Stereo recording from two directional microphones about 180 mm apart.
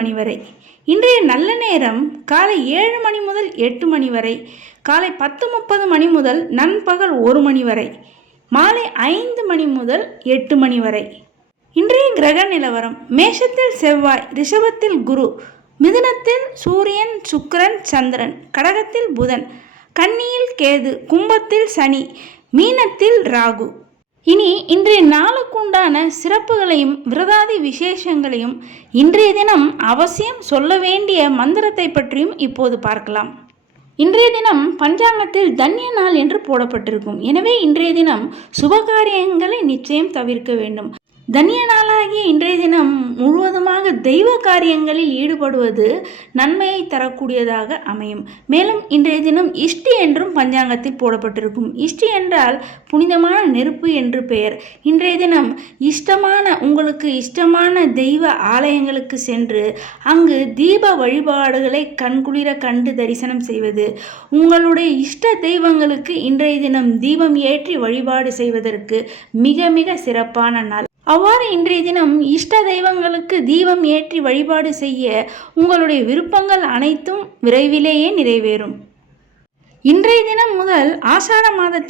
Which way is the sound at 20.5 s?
50° right (ahead or behind).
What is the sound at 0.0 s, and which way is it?
A woman's voice, 45° right (ahead or behind).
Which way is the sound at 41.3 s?
35° right (ahead or behind).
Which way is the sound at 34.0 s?
30° right (ahead or behind).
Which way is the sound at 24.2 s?
35° right (ahead or behind).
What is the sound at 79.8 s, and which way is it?
A woman's voice, 45° right (ahead or behind).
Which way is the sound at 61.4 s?
40° right (ahead or behind).